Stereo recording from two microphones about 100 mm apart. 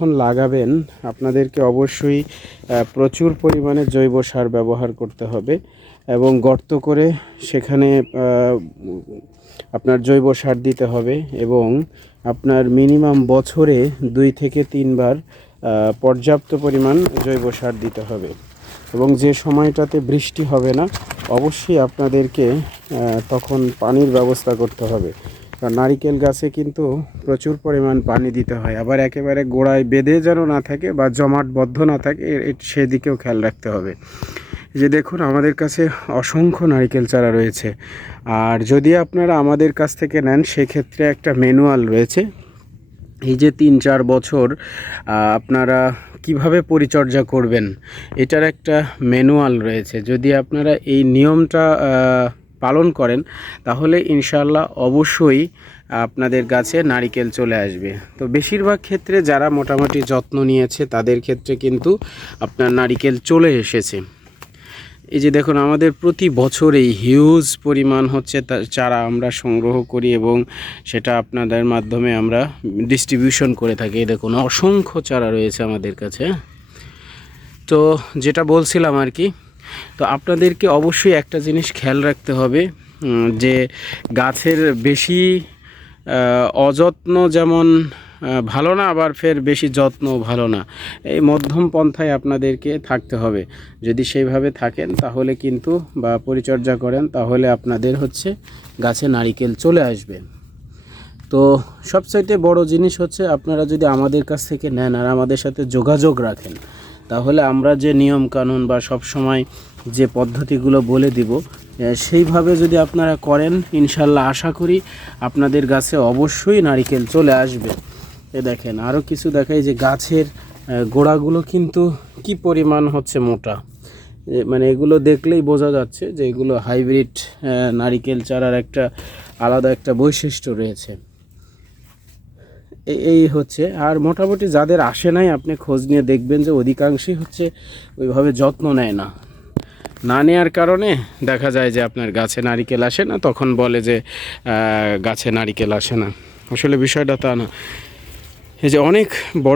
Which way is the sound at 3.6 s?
40° right (ahead or behind).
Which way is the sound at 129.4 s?
35° right (ahead or behind).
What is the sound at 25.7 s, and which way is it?
Speech, 35° right (ahead or behind).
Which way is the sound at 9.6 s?
60° right (ahead or behind).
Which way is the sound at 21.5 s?
65° right (ahead or behind).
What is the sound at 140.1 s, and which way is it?
Speech, centre (ahead or behind).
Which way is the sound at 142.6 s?
30° right (ahead or behind).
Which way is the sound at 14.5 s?
60° right (ahead or behind).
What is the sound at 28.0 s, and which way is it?
Speech, 30° right (ahead or behind).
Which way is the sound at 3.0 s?
15° right (ahead or behind).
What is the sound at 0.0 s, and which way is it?
Speech, 50° right (ahead or behind).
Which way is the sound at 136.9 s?
50° right (ahead or behind).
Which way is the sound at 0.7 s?
25° right (ahead or behind).